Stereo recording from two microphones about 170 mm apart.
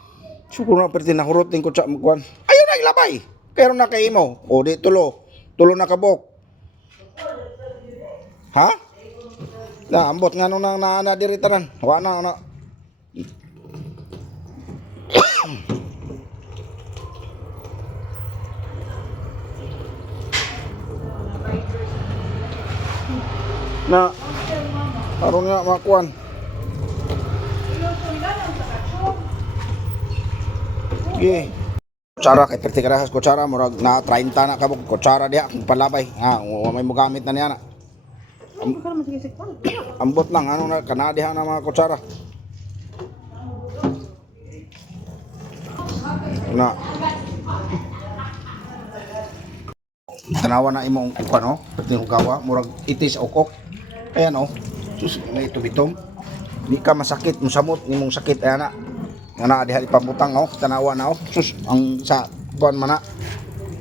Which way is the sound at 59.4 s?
15° left (ahead or behind).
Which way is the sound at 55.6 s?
50° right (ahead or behind).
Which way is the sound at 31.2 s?
45° left (ahead or behind).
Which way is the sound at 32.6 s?
40° left (ahead or behind).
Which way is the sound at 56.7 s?
15° right (ahead or behind).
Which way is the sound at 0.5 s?
50° left (ahead or behind).